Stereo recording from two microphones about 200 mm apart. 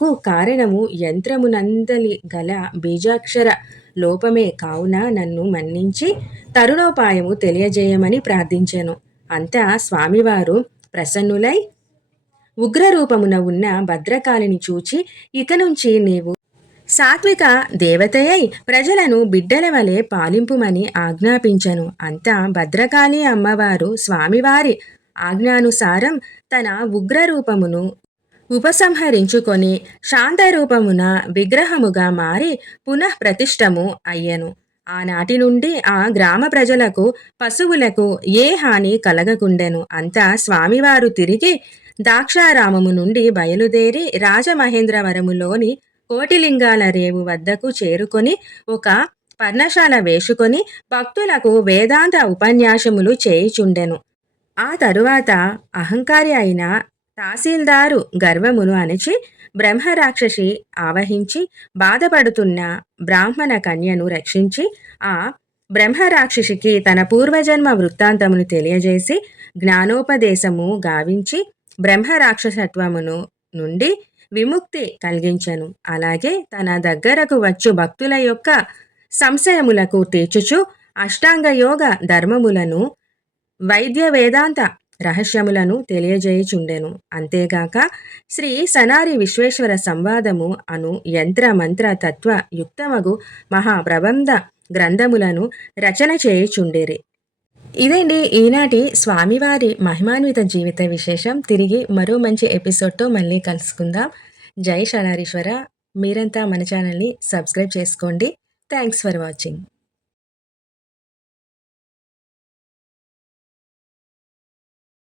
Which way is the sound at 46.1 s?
15° left (ahead or behind).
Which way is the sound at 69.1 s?
10° left (ahead or behind).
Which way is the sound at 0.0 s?
20° left (ahead or behind).